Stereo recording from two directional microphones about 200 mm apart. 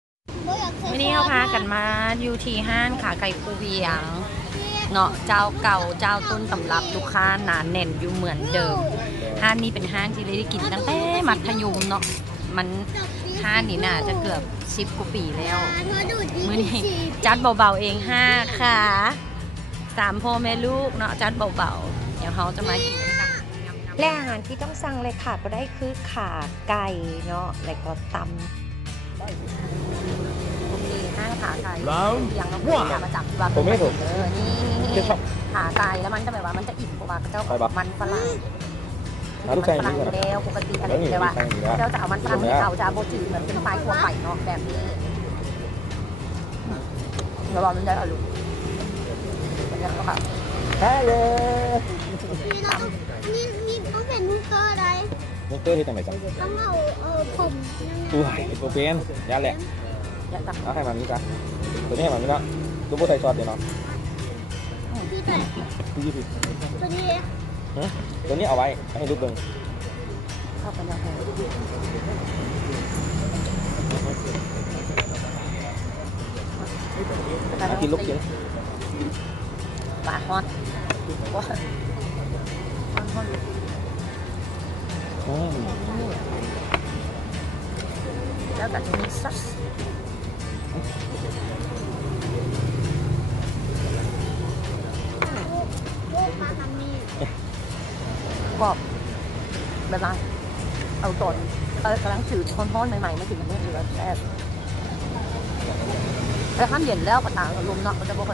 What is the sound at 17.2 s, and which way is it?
Speech, 10° right (ahead or behind).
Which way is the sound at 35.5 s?
Centre (ahead or behind).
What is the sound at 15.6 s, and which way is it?
Speech, 45° left (ahead or behind).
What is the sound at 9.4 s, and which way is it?
Speech, 5° left (ahead or behind).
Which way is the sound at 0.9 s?
5° left (ahead or behind).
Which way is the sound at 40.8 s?
5° left (ahead or behind).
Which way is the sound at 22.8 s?
55° left (ahead or behind).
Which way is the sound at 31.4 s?
Centre (ahead or behind).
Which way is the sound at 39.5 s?
15° left (ahead or behind).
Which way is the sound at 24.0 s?
Centre (ahead or behind).